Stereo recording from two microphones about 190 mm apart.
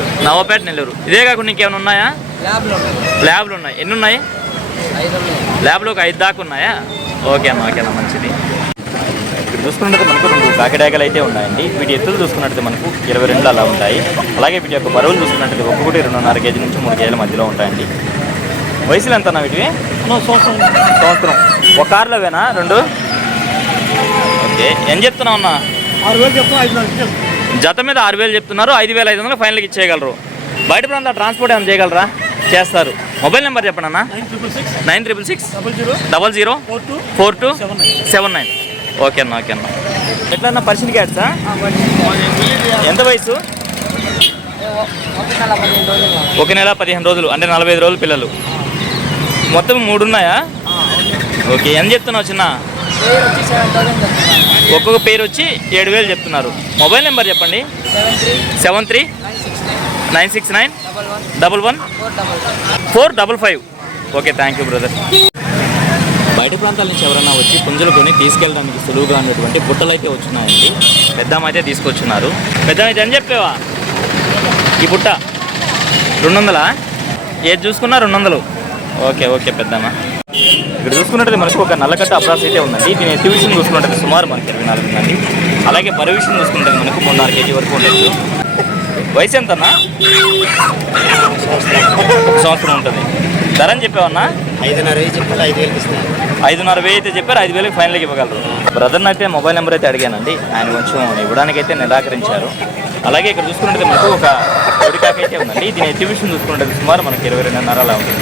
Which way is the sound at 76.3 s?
5° right (ahead or behind).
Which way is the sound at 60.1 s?
5° right (ahead or behind).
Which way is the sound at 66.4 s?
25° left (ahead or behind).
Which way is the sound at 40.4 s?
15° left (ahead or behind).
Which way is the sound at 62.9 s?
5° right (ahead or behind).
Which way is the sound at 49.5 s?
10° left (ahead or behind).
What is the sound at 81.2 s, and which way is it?
Speech, 5° left (ahead or behind).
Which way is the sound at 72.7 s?
5° right (ahead or behind).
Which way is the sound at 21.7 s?
10° left (ahead or behind).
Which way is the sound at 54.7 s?
Centre (ahead or behind).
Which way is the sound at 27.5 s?
5° right (ahead or behind).